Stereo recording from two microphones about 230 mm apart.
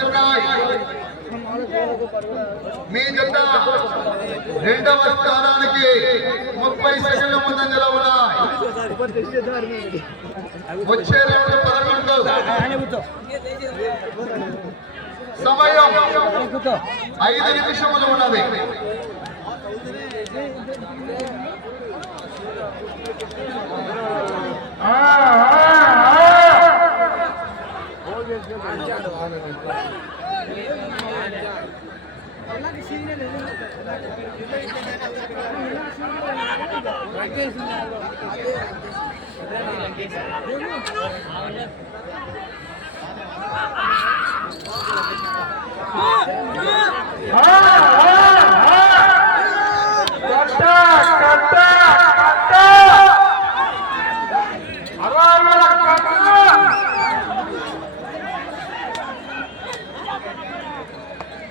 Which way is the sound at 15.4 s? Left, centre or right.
Right.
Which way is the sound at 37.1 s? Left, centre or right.
Right.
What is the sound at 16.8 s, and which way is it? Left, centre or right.
A man's voice, right.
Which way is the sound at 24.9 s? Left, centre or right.
Right.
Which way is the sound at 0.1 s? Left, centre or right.
Right.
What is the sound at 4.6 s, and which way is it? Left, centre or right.
A man's voice, right.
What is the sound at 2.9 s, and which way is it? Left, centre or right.
A man's voice, right.